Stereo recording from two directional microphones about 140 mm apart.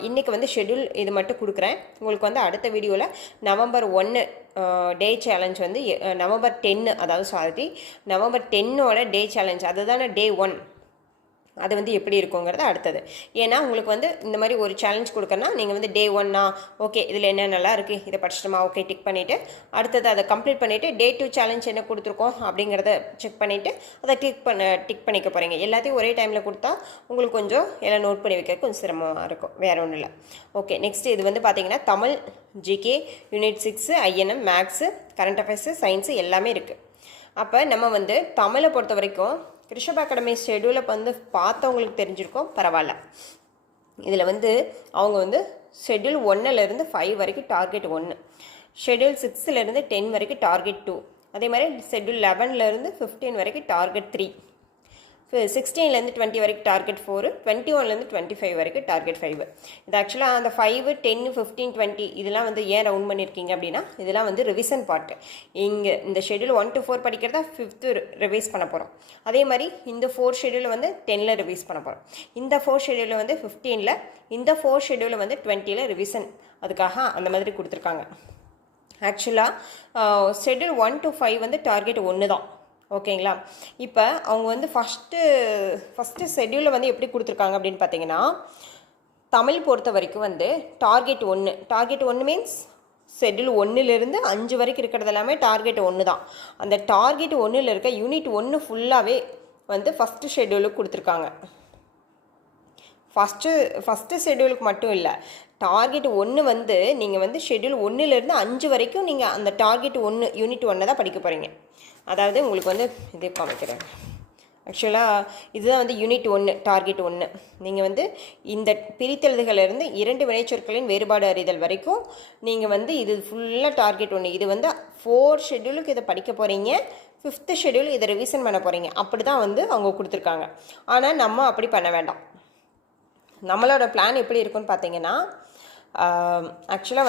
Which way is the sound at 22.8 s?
50° left (ahead or behind).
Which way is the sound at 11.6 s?
45° left (ahead or behind).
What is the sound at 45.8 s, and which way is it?
A woman's voice, 35° left (ahead or behind).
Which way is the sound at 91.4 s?
35° left (ahead or behind).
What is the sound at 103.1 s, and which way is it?
A woman's voice, 40° left (ahead or behind).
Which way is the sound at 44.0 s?
35° left (ahead or behind).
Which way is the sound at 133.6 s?
30° left (ahead or behind).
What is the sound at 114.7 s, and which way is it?
Speech, 35° left (ahead or behind).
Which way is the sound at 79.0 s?
40° left (ahead or behind).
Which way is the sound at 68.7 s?
45° left (ahead or behind).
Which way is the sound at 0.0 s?
45° left (ahead or behind).